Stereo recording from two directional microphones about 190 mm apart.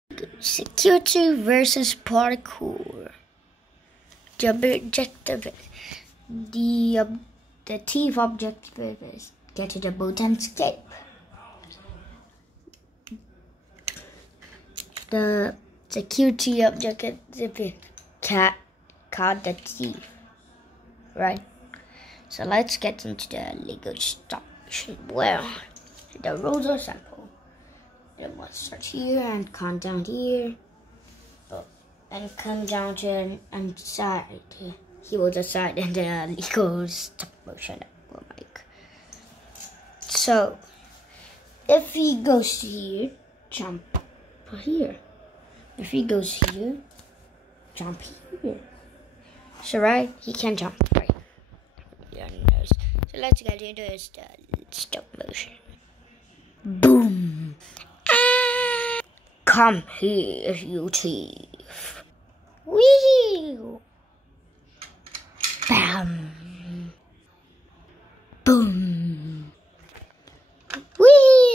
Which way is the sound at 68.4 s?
15° left (ahead or behind).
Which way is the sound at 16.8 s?
10° left (ahead or behind).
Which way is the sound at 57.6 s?
5° left (ahead or behind).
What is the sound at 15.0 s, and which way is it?
Speech, 10° left (ahead or behind).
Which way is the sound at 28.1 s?
15° left (ahead or behind).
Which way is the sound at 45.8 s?
5° right (ahead or behind).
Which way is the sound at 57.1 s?
30° left (ahead or behind).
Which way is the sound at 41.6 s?
10° left (ahead or behind).